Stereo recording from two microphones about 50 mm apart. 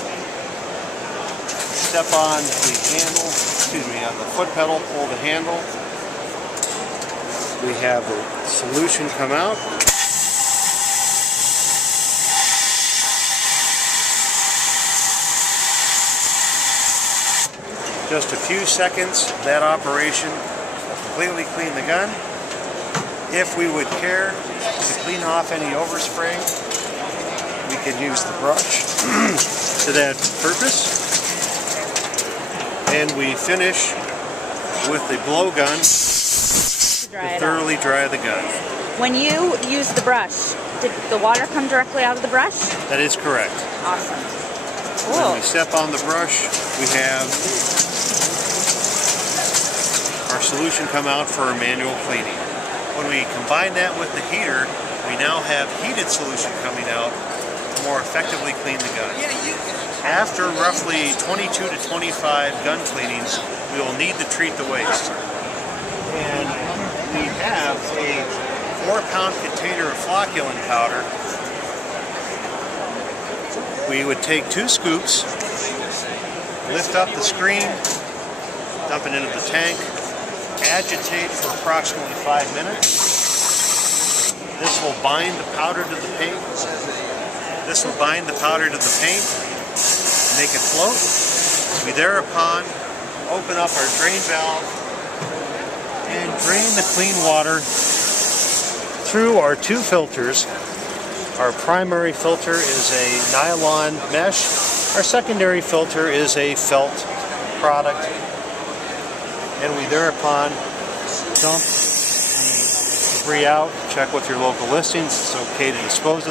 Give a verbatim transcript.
Step on the handle, excuse me, on the foot pedal, pull the handle. We have the solution come out. Just a few seconds, that operation will completely clean the gun. If we would care to clean off any overspray, we can use the brush to that purpose. And we finish with the blowgun to thoroughly dry the gun. When you use the brush, did the water come directly out of the brush? That is correct. Awesome. Cool. When we step on the brush, we have our solution come out for our manual cleaning. When we combine that with the heater, we now have heated solution coming out to more effectively clean the gun. After roughly twenty-two to twenty-five gun cleanings, we will need to treat the waste. And we have a four pound container of flocculent powder. We would take two scoops, lift up the screen, dump it into the tank, agitate for approximately five minutes. This will bind the powder to the paint. This will bind the powder to the paint, make it float. We thereupon open up our drain valve and drain the clean water through our two filters. Our primary filter is a nylon mesh. Our secondary filter is a felt product. And we thereupon dump the debris out, check with your local listings. It's okay to dispose of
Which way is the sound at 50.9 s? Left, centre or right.
Centre.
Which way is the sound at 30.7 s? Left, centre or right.
Centre.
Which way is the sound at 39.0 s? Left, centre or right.
Right.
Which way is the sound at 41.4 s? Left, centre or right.
Right.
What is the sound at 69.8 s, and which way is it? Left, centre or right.
Speech, centre.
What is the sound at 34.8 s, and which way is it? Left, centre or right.
Speech, centre.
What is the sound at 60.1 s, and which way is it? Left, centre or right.
Speech, centre.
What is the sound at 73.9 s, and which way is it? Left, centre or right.
Speech, centre.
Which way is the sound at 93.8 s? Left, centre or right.
Centre.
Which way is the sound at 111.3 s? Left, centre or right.
Right.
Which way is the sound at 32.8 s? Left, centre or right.
Centre.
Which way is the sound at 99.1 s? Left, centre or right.
Centre.